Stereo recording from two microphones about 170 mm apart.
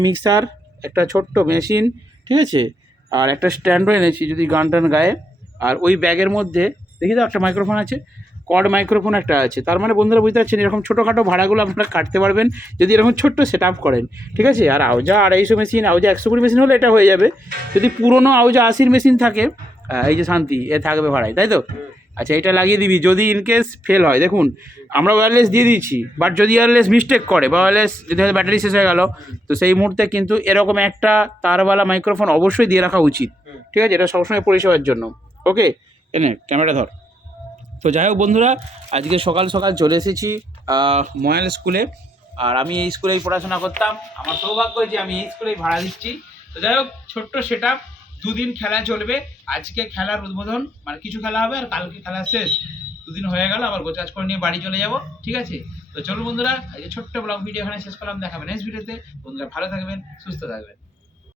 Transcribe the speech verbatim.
Mixer, একটা ছোট্ট machine, ঠিক আছে, আর একটা স্ট্যান্ডও এনেছি যদি গান টান গায়ে। আর ওই ব্যাগের মধ্যে দেখি তো একটা মাইক্রোফোন আছে, কর্ড মাইক্রোফোন একটা আছে। তার মানে বন্ধুরা বুঝতে পারছেন এরকম ছোটোখাটো ভাড়াগুলো আপনারা কাটতে পারবেন যদি এরকম ছোট্ট সেট আপ করেন, ঠিক আছে। আর আউজা আড়াইশো মেশিন, আউজা একশো কুড়ি মেশিন হলে এটা হয়ে যাবে। যদি পুরোনো আউজা আশির মেশিন থাকে, এই যে শান্তি এ থাকবে ভাড়ায়, তাই তো। আচ্ছা, এটা লাগিয়ে দিবি যদি ইনকেস ফেল হয়। দেখুন আমরা ওয়্যারলেস দিয়ে দিচ্ছি, বাট যদি ওয়্যারলেস মিস্টেক করে বা ওয়্যারলেস যদি হয়তো ব্যাটারি শেষ হয়ে গেল, তো সেই মুহূর্তে কিন্তু এরকম একটা তারওয়ালা মাইক্রোফোন অবশ্যই দিয়ে রাখা উচিত, ঠিক আছে। এটা সবসময় পরিষেবার জন্য। ওকে, এনে ক্যামেরা ধর। তো যাই হোক বন্ধুরা, আজকে সকাল সকাল চলে এসেছি ময়াল স্কুলে। আর আমি এই স্কুলেই পড়াশোনা করতাম, আমার সৌভাগ্য যে আমি এই স্কুলেই ভাড়া দিচ্ছি। তো যাই হোক, ছোট্ট সেট আপ, দুদিন খেলা চলবে। আজকে খেলার উদ্বোধন, মানে কিছু খেলা হবে আর কালকে খেলা শেষ। দুদিন হয়ে গেল, আবার গোছাজ করে নিয়ে বাড়ি চলে যাব, ঠিক আছে। তো চলুন বন্ধুরা, আজকে ছোট্ট ব্লগ ভিডিও এখানে শেষ করলাম। দেখাবেন নেক্সট ভিডিওতে। বন্ধুরা ভালো থাকবেন, সুস্থ থাকবেন।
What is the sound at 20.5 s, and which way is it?
A man's voice, 15° right (ahead or behind).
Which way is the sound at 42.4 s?
30° right (ahead or behind).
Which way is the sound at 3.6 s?
5° right (ahead or behind).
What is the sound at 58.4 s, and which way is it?
A man's voice, 5° left (ahead or behind).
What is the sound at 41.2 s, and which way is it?
Speech, 70° right (ahead or behind).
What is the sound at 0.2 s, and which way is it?
Speech, 20° right (ahead or behind).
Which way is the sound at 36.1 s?
40° right (ahead or behind).